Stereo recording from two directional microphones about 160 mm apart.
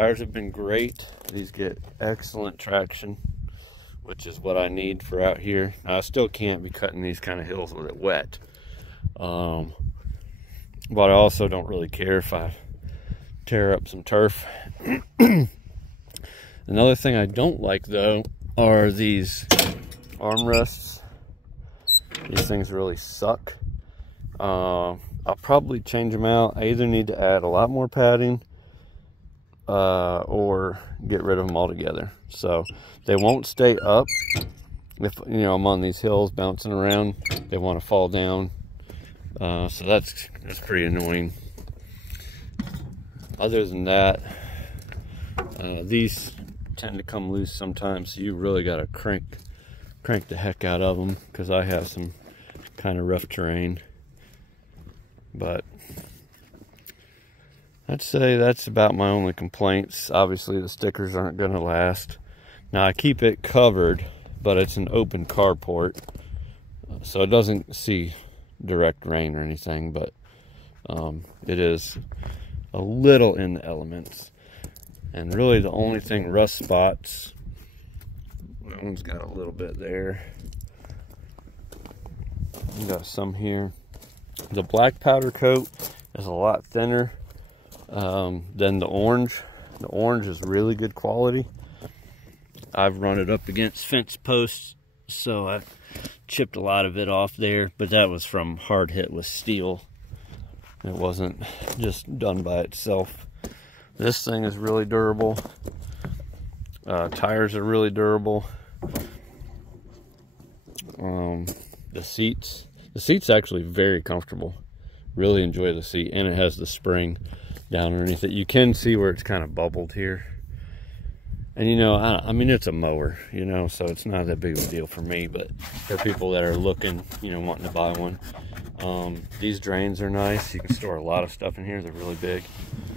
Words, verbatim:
Tires have been great. These get excellent traction, which is what I need for out here. Now, I still can't be cutting these kind of hills with it wet. Um, but I also don't really care if I tear up some turf. Another thing I don't like, though, are these armrests. These things really suck. Uh, I'll probably change them out. I either need to add a lot more padding uh, or get rid of them altogether. So they won't stay up. If, you know, I'm on these hills bouncing around, they want to fall down. Uh, so that's, that's pretty annoying. Other than that, uh, these tend to come loose sometimes, so you really got to crank crank the heck out of them, because I have some kind of rough terrain. But I'd say that's about my only complaints. Obviously the stickers aren't going to last. Now I keep it covered, but it's an open carport, so it doesn't see direct rain or anything, but um, it is a little in the elements. And really the only thing rust spots, that one's got a little bit there, we got some here. The black powder coat is a lot thinner um, than the orange. The orange is really good quality. I've run it up against fence posts, so I chipped a lot of it off there, but that was from hard hit with steel. It wasn't just done by itself. This thing is really durable. Uh, tires are really durable. Um, the seats, the seat's actually very comfortable. Really enjoy the seat, and it has the spring down underneath it. You can see where it's kind of bubbled here. And you know, I, I mean, it's a mower, you know, so it's not that big of a deal for me, but there are people that are looking, you know, wanting to buy one. Um, these drains are nice. You can store a lot of stuff in here. They're really big.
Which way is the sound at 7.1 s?
15° left (ahead or behind).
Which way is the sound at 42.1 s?
90° left.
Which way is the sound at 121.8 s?
35° left (ahead or behind).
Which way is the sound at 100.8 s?
35° left (ahead or behind).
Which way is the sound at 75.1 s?
55° left (ahead or behind).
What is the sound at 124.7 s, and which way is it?
Speech, 50° left (ahead or behind).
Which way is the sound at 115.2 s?
40° left (ahead or behind).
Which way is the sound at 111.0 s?
55° left (ahead or behind).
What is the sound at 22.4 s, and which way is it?
Speech, 20° left (ahead or behind).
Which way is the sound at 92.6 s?
55° left (ahead or behind).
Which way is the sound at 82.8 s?
30° left (ahead or behind).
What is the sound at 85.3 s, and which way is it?
Speech, 15° left (ahead or behind).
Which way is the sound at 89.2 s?
20° left (ahead or behind).